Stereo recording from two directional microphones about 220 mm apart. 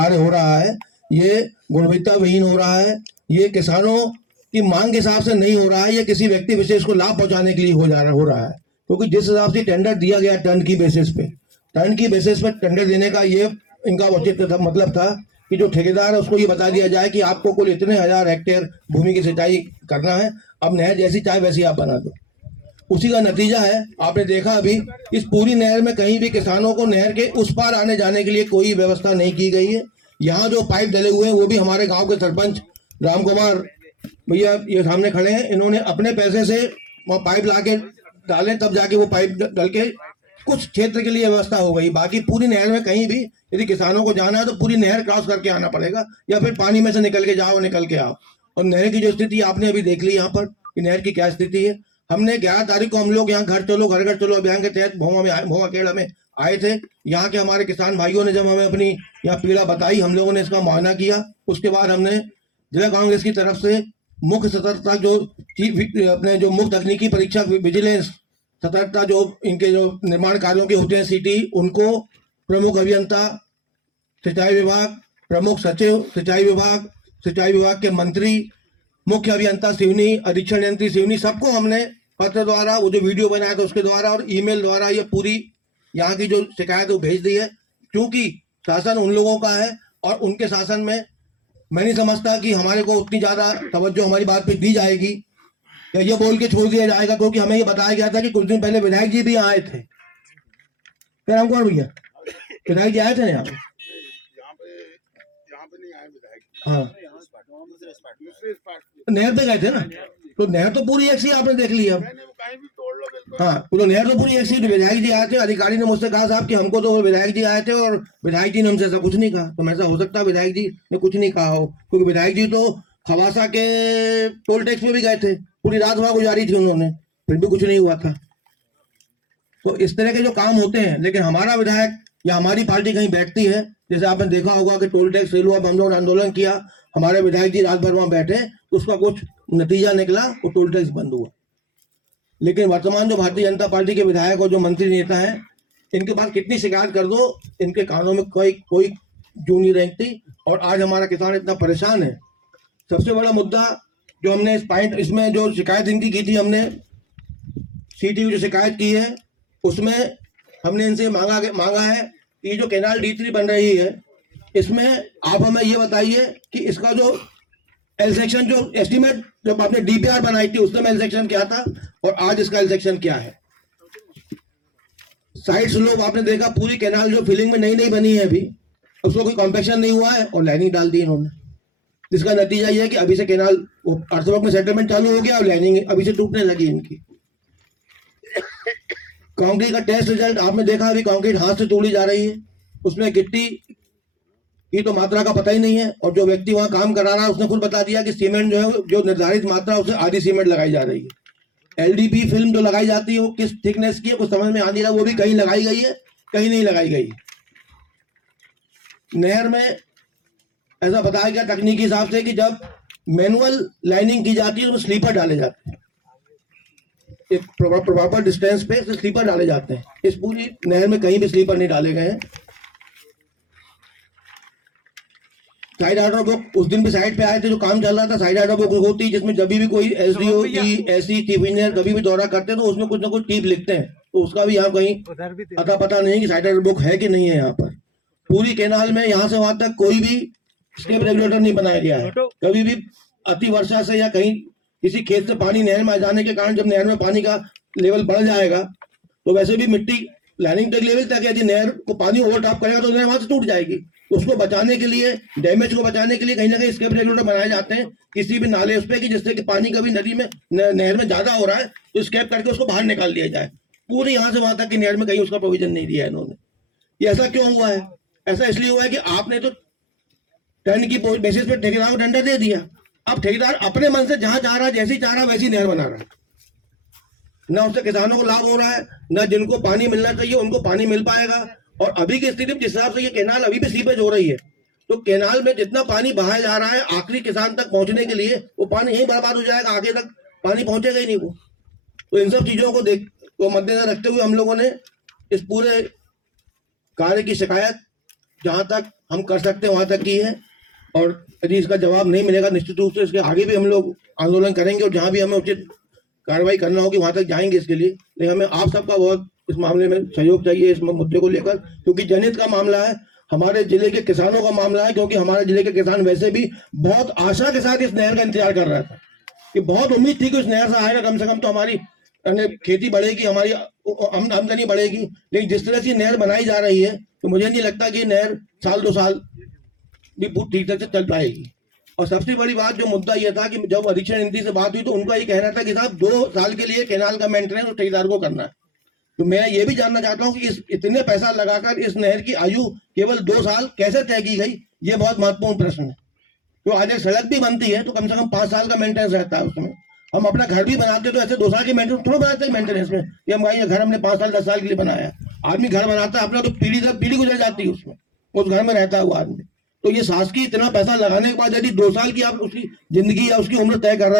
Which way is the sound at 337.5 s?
45° right (ahead or behind).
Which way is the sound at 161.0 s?
55° left (ahead or behind).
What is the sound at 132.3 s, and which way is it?
Speech, 50° right (ahead or behind).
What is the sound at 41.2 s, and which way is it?
A man's voice, 50° right (ahead or behind).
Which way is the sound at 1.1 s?
55° left (ahead or behind).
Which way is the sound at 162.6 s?
45° right (ahead or behind).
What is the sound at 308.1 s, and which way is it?
A man's voice, 45° right (ahead or behind).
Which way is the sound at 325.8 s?
50° right (ahead or behind).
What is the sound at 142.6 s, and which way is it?
Speech, 50° left (ahead or behind).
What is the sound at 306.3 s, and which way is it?
A man's voice, 45° right (ahead or behind).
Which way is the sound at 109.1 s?
50° right (ahead or behind).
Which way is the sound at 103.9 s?
35° left (ahead or behind).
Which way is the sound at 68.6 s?
50° left (ahead or behind).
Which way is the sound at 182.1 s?
45° right (ahead or behind).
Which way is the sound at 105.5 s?
35° left (ahead or behind).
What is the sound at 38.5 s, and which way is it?
Speech, 50° left (ahead or behind).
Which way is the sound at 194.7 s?
50° left (ahead or behind).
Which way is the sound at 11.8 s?
55° left (ahead or behind).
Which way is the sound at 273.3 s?
50° right (ahead or behind).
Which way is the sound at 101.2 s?
50° right (ahead or behind).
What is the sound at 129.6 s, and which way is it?
Speech, 45° right (ahead or behind).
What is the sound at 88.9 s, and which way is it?
A man's voice, 55° left (ahead or behind).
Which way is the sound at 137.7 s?
50° right (ahead or behind).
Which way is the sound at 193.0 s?
50° left (ahead or behind).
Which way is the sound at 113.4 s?
50° right (ahead or behind).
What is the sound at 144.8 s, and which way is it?
A man's voice, 50° right (ahead or behind).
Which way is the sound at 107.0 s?
40° left (ahead or behind).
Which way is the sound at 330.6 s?
50° right (ahead or behind).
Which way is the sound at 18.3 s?
55° left (ahead or behind).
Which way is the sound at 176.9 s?
50° right (ahead or behind).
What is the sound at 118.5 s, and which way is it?
Speech, 45° right (ahead or behind).